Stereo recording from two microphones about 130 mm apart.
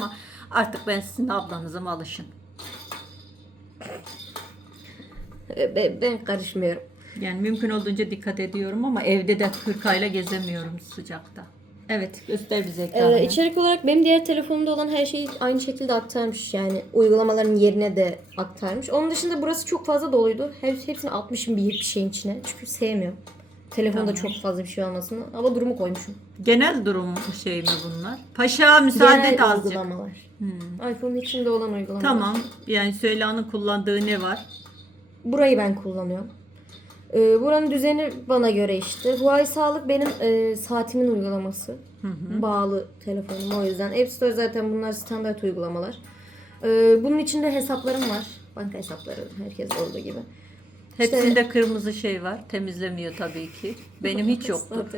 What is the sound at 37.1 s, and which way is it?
A woman's voice, 15° right (ahead or behind).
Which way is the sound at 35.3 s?
10° right (ahead or behind).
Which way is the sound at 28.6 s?
20° right (ahead or behind).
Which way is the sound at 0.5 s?
10° right (ahead or behind).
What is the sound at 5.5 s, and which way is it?
Speech, 50° right (ahead or behind).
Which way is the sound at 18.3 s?
30° right (ahead or behind).